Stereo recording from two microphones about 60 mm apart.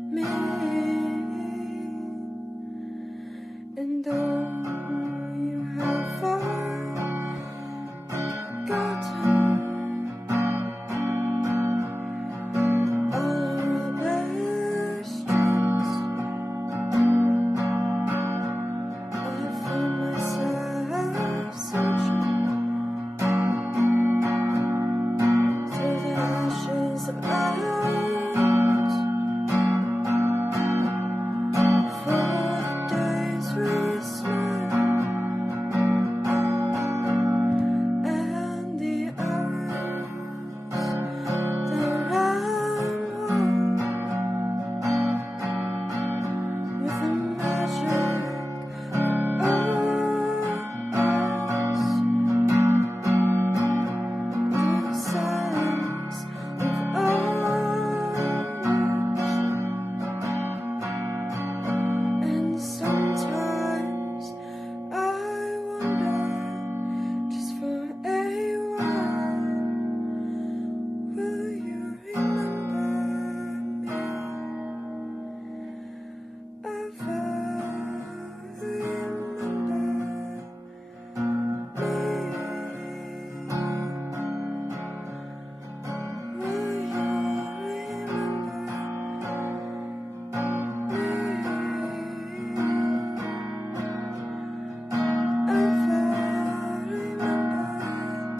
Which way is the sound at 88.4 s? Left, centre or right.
Right.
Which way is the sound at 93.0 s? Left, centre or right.
Right.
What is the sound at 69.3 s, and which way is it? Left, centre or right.
Music, right.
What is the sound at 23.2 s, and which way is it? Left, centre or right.
Guitar, right.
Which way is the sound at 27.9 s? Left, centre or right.
Right.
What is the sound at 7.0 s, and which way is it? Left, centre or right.
Music, right.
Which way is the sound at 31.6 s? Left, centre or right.
Right.